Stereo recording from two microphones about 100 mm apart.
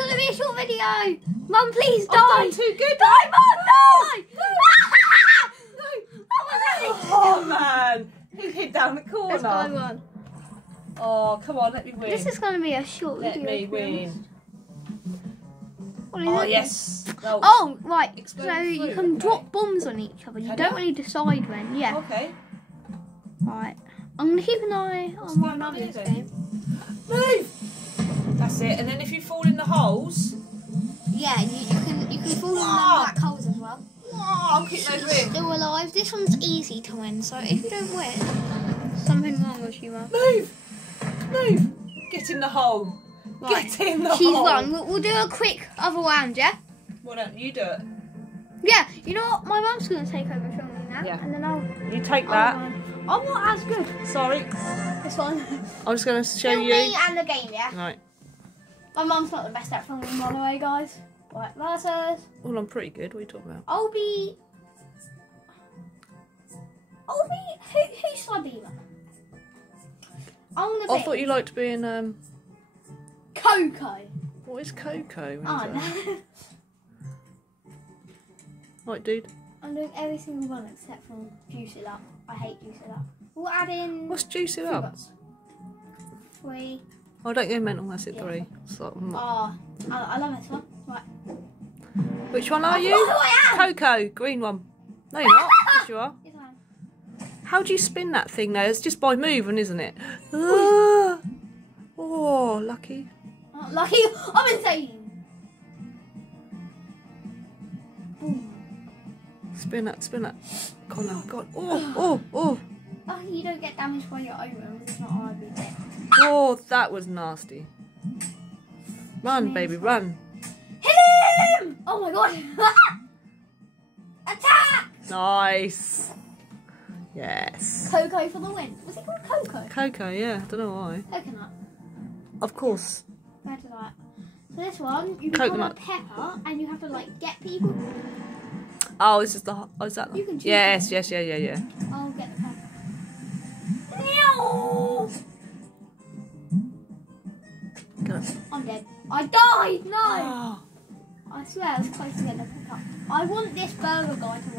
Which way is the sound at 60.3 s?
55° left (ahead or behind).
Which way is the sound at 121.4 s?
55° left (ahead or behind).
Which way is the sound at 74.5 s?
5° left (ahead or behind).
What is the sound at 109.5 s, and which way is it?
A woman's voice, 10° left (ahead or behind).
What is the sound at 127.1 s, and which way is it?
Speech, 15° left (ahead or behind).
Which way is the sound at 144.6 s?
55° left (ahead or behind).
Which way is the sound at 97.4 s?
15° left (ahead or behind).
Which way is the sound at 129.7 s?
10° left (ahead or behind).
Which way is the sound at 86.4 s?
45° left (ahead or behind).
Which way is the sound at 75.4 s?
55° left (ahead or behind).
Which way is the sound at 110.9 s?
15° left (ahead or behind).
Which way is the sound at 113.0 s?
60° left (ahead or behind).